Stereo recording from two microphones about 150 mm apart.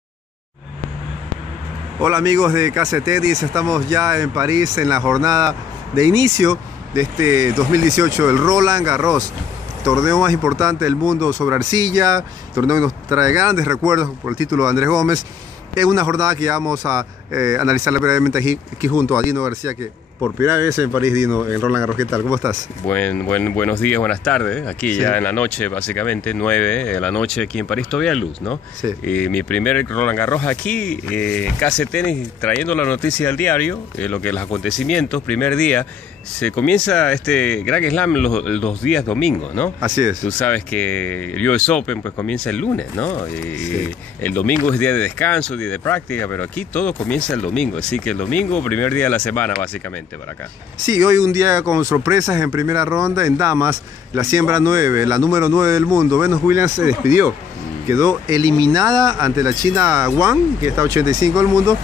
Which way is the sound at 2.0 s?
25° right (ahead or behind).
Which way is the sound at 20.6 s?
20° right (ahead or behind).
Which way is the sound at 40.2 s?
10° left (ahead or behind).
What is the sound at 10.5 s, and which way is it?
Speech, 25° right (ahead or behind).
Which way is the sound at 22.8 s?
10° left (ahead or behind).